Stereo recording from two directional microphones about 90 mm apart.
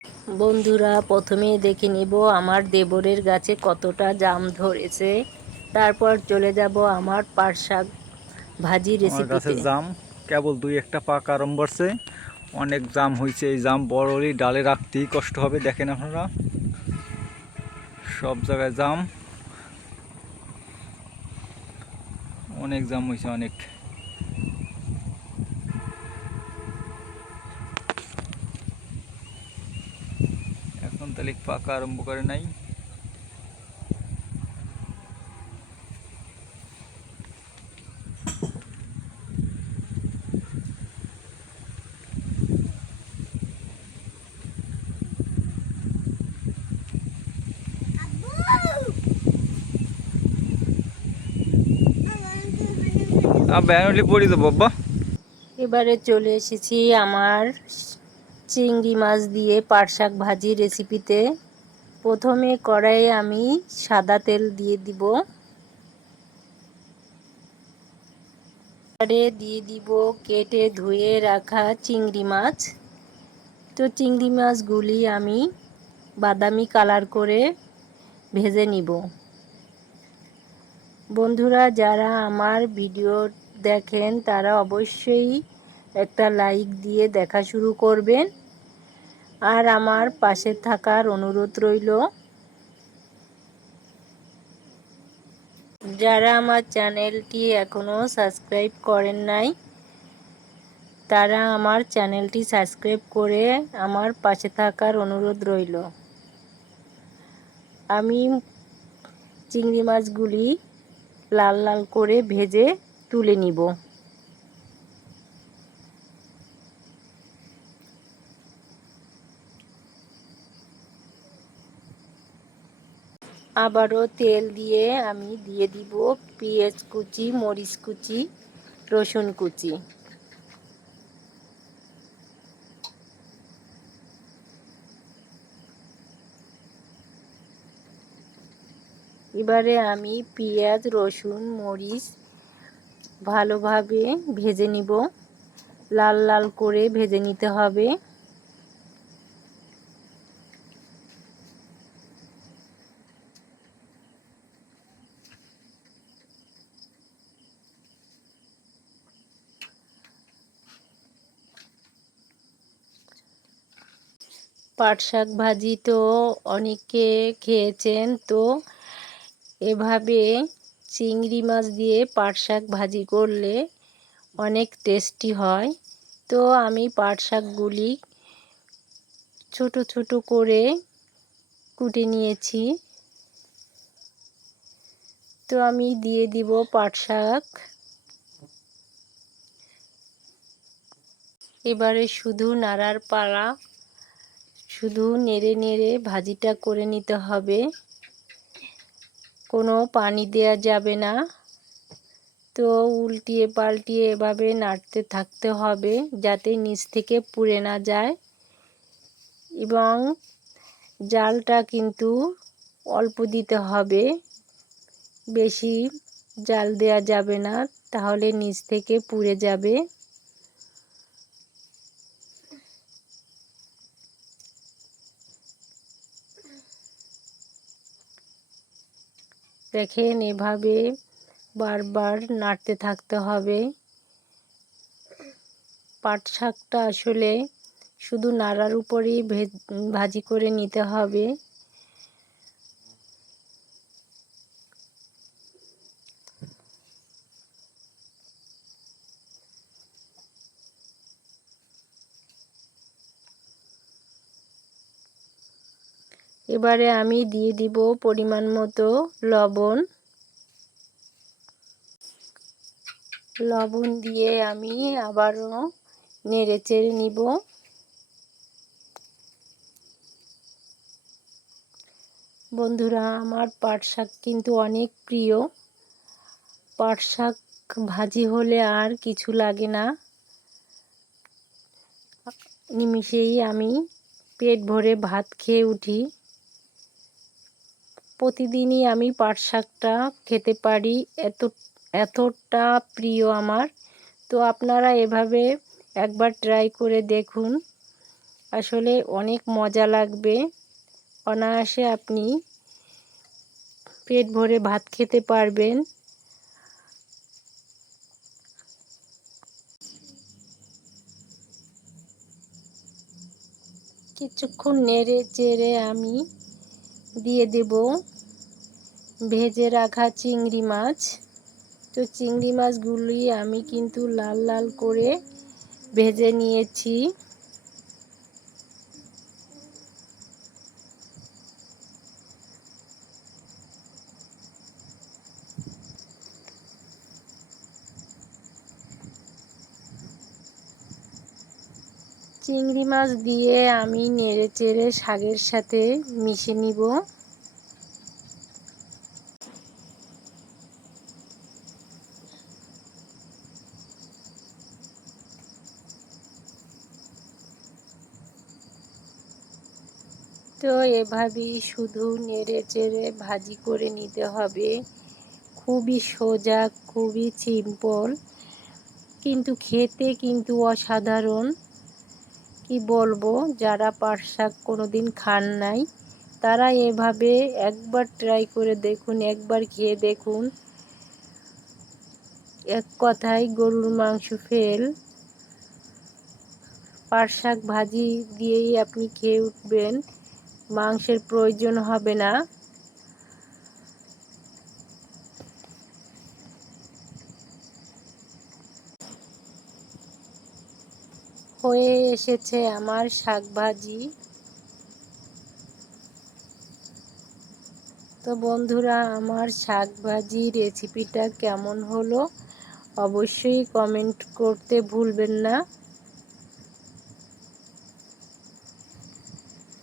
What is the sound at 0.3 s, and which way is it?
Speech, 80° right.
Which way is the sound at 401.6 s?
30° right (ahead or behind).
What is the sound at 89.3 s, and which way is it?
Speech, 35° right (ahead or behind).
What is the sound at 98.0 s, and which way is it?
A woman's voice, 40° right (ahead or behind).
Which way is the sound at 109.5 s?
35° right (ahead or behind).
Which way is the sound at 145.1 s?
30° right (ahead or behind).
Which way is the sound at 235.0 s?
35° right (ahead or behind).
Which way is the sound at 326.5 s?
40° right (ahead or behind).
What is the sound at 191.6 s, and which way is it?
Speech, 40° right (ahead or behind).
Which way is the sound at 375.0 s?
30° right (ahead or behind).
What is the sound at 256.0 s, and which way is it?
Cricket, 30° right (ahead or behind).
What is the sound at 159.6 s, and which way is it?
Cricket, 35° right (ahead or behind).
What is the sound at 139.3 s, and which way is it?
Speech, 30° right (ahead or behind).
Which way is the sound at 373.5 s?
25° right (ahead or behind).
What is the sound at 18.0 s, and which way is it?
Speech, centre (ahead or behind).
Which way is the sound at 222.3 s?
35° right (ahead or behind).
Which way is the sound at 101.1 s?
30° right (ahead or behind).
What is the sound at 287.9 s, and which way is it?
Speech, 25° right (ahead or behind).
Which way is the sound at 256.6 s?
30° right (ahead or behind).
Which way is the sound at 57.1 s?
35° right (ahead or behind).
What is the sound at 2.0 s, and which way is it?
Speech, 40° right (ahead or behind).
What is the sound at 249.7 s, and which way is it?
Cricket, 35° right (ahead or behind).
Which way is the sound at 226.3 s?
35° right (ahead or behind).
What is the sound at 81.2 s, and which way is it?
Speech, 35° right (ahead or behind).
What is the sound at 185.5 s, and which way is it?
Speech, 40° right (ahead or behind).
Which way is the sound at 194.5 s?
35° right (ahead or behind).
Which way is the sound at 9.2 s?
25° right (ahead or behind).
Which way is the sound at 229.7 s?
35° right (ahead or behind).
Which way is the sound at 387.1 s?
25° right (ahead or behind).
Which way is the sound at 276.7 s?
30° right (ahead or behind).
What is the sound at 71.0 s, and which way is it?
Speech, 60° right (ahead or behind).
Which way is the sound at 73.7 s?
50° right (ahead or behind).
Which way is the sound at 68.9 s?
65° right (ahead or behind).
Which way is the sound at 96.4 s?
40° right (ahead or behind).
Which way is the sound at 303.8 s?
30° right (ahead or behind).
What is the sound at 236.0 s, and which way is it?
Speech, 35° right (ahead or behind).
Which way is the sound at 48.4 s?
90° left.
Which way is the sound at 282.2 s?
30° right (ahead or behind).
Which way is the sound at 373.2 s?
30° right (ahead or behind).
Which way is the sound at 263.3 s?
30° right (ahead or behind).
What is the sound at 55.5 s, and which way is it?
Speech, 45° right (ahead or behind).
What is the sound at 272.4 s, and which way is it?
Speech, 30° right (ahead or behind).